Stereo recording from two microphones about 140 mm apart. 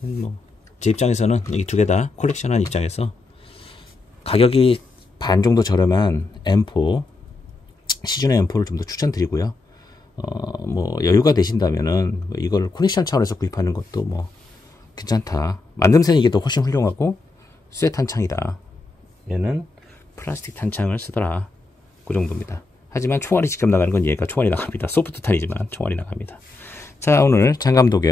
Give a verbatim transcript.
뭐 제 입장에서는 이 두 개 다 콜렉션한 입장에서 가격이 반 정도 저렴한 엠 포, 시즌의 엠 포를 좀 더 추천드리고요. 어, 뭐 여유가 되신다면은 뭐 이걸 콜렉션 차원에서 구입하는 것도 뭐 괜찮다. 만듦새는 이게 더 훨씬 훌륭하고 쇠 탄창이다. 얘는 플라스틱 탄창을 쓰더라. 그 정도입니다. 하지만 총알이 직접 나가는 건 얘가 총알이 나갑니다. 소프트 탄이지만 총알이 나갑니다. 자, 오늘 장감독의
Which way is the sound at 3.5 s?
40° left (ahead or behind).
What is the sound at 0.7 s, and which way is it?
Speech, 55° left (ahead or behind).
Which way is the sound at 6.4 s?
35° left (ahead or behind).